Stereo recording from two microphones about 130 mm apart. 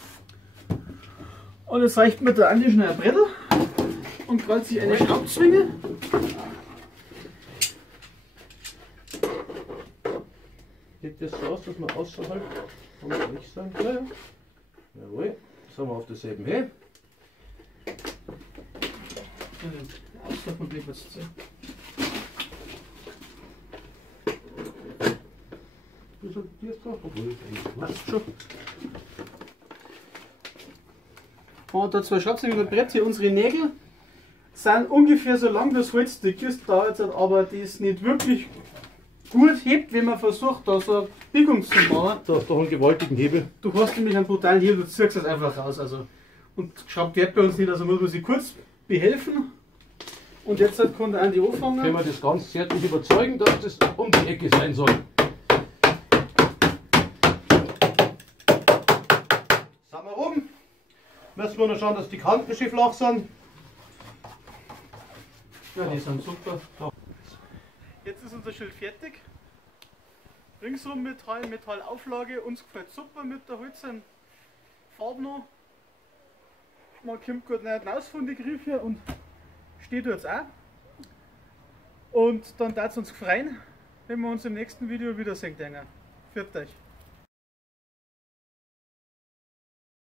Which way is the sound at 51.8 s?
35° left (ahead or behind).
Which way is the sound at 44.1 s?
15° right (ahead or behind).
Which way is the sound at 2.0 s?
20° right (ahead or behind).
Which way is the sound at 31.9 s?
35° right (ahead or behind).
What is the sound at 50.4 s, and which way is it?
Speech, 15° right (ahead or behind).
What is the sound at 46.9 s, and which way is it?
Speech, 10° right (ahead or behind).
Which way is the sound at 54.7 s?
5° left (ahead or behind).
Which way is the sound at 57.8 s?
15° right (ahead or behind).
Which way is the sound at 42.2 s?
90° left.